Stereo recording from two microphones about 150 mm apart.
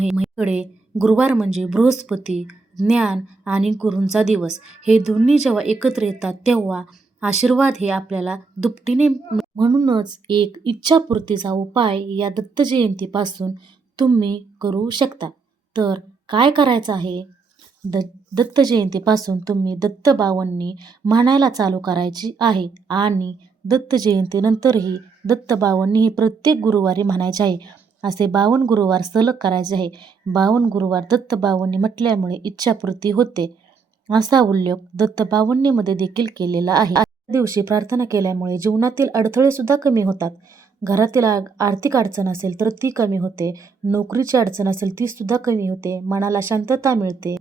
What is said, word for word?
महिकडे गुरुवार म्हणजे बृहस्पती, ज्ञान आणि गुरूंचा दिवस. हे दोन्ही जेव्हा एकत्र येतात तेव्हा आशीर्वाद हे आपल्याला दुपटीने. म्हणूनच एक इच्छापूर्तीचा उपाय या दत्त जयंतीपासून तुम्ही करू शकता. तर काय करायचं आहे? द दत्त जयंतीपासून तुम्ही दत्त बावन्नी म्हणायला चालू करायची आहे आणि दत्त जयंतीनंतरही दत्त बावन्नी हे प्रत्येक गुरुवारी म्हणायचे आहे. असे बावन्न गुरुवार सलग करायचे आहे. बावन्न गुरुवार दत्त बावन्नी म्हटल्यामुळे इच्छापूर्ती होते असा उल्लेख दत्त बावन्नीमध्ये देखील केलेला आहे. या दिवशी प्रार्थना केल्यामुळे जीवनातील अडथळे सुद्धा कमी होतात. घरातील आर्थिक अडचण असेल तर ती कमी होते. नोकरीची अडचण असेल ती सुद्धा कमी होते. मनाला शांतता मिळते.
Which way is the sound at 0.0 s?
5° right (ahead or behind).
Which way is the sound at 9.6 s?
25° right (ahead or behind).